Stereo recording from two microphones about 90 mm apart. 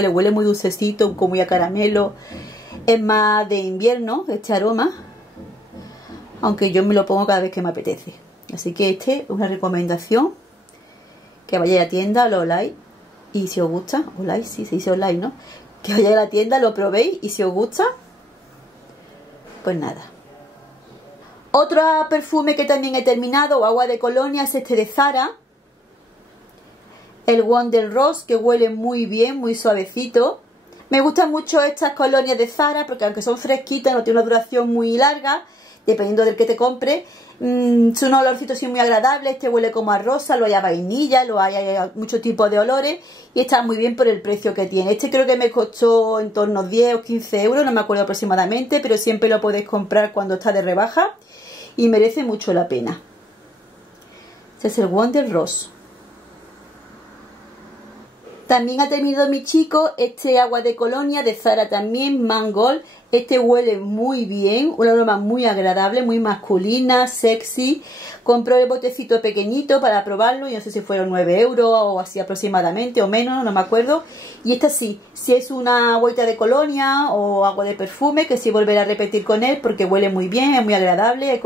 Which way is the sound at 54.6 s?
45° left (ahead or behind).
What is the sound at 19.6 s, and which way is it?
Speech, 40° left (ahead or behind).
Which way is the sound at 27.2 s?
40° left (ahead or behind).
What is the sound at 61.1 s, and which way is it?
Speech, 35° left (ahead or behind).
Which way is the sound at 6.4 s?
40° left (ahead or behind).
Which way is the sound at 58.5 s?
30° left (ahead or behind).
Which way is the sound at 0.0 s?
40° left (ahead or behind).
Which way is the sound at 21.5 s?
35° left (ahead or behind).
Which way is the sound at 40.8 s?
40° left (ahead or behind).